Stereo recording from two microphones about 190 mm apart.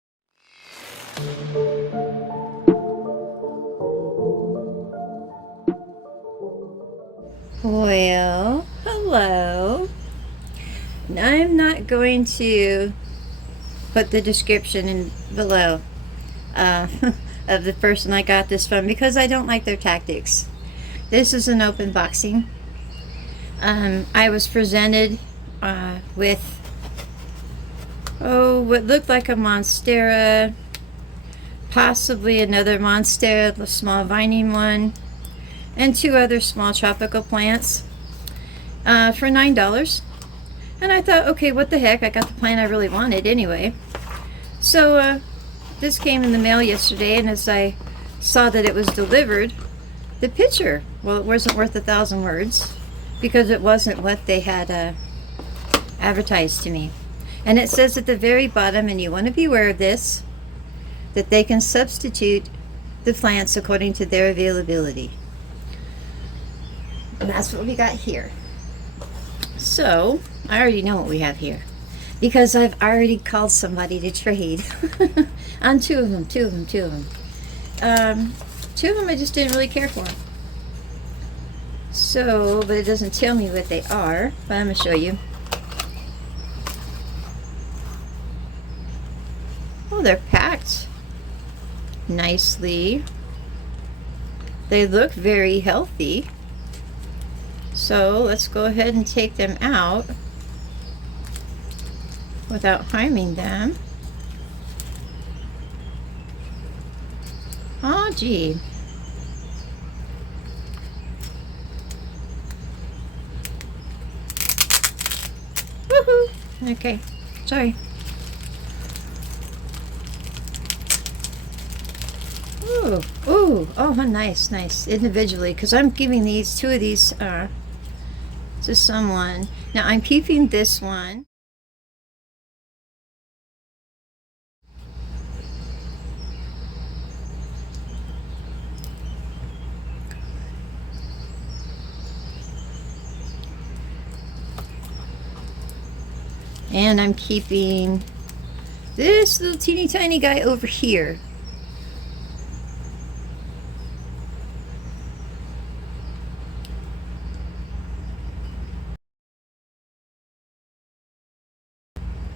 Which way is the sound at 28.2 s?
55° right (ahead or behind).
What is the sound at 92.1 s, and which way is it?
A woman's voice, 65° right (ahead or behind).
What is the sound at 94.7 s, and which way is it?
Speech, 65° right (ahead or behind).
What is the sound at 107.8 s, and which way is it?
A woman's voice, 60° right (ahead or behind).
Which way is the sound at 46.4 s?
55° right (ahead or behind).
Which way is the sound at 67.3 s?
65° right (ahead or behind).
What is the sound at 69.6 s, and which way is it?
A woman's voice, 65° right (ahead or behind).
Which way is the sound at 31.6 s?
55° right (ahead or behind).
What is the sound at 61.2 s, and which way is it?
Speech, 50° right (ahead or behind).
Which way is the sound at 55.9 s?
55° right (ahead or behind).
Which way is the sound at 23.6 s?
60° right (ahead or behind).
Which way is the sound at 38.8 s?
55° right (ahead or behind).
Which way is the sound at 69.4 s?
65° right (ahead or behind).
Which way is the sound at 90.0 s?
60° right (ahead or behind).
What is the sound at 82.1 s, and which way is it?
A woman's voice, 60° right (ahead or behind).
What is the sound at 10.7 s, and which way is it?
Speech, 50° right (ahead or behind).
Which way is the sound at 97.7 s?
60° right (ahead or behind).